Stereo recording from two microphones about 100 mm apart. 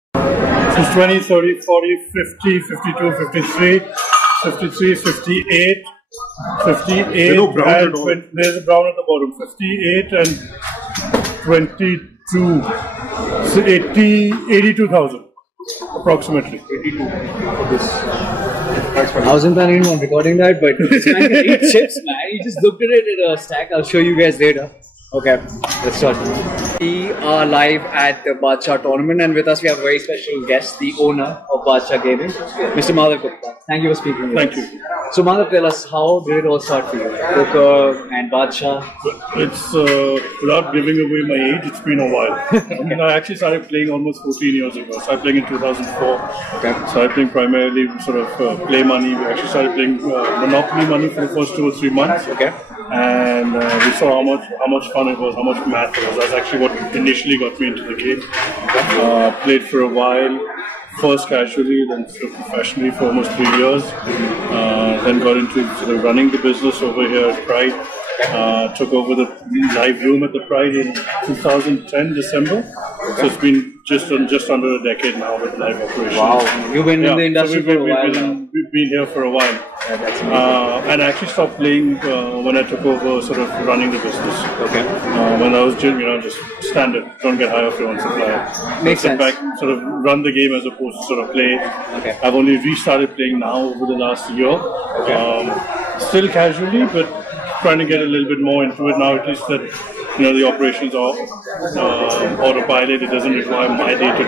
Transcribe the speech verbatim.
This is twenty, thirty, forty, fifty, fifty-two, fifty-three, fifty-three, fifty-eight, fifty-eight, no brown and twenty, there's a brown at the bottom, fifty-eight and twenty-two, so eighty, eighty-two thousand approximately. eighty-two for this. I wasn't planning on recording that, but it's kind of eight chips, man. You just looked at it in a stack. I'll show you guys later. Okay, let's start. We are live at the Badshah tournament, and with us we have a very special guest, the owner of Badshah Gaming, Mister Madhav Gupta. Thank you for speaking with Thank us. Thank you. So Madhav, tell us, how did it all start for you? Poker and Badshah? It's, uh, without giving away my age, it's been a while. Okay. I mean, I actually started playing almost fourteen years ago. I started playing in two thousand four. Okay. Started playing primarily sort of uh, play money. We actually started playing uh, Monopoly money for the first two or three months. Okay. And uh, we saw how much how much fun it was, how much math it was. That's actually what initially got me into the game. Uh, played for a while, first casually, then professionally for almost three years. Uh, then got into sort of running the business over here at Pride. Uh, took over the live room at the Pride in two thousand ten, December. So it's been just on, just under a decade now with live operations. Wow, you've been yeah, in the industry so for a while. We've been, we've been here for a while. Yeah, that's uh, and I actually stopped playing uh, when I took over sort of running the business. Okay. Uh, when I was just, you know, just standard, don't get high off your own supplier. Makes sense. Back, sort of run the game as opposed to sort of play. Okay. I've only restarted playing now over the last year. Okay. Um, still casually, but trying to get a little bit more into it now, at least that, you know, the operations are uh, autopilot. It doesn't require my day to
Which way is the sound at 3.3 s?
15° right (ahead or behind).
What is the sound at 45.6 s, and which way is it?
A man's voice, 15° right (ahead or behind).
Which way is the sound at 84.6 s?
15° left (ahead or behind).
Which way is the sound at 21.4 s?
15° left (ahead or behind).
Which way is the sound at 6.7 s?
15° right (ahead or behind).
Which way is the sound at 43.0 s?
15° right (ahead or behind).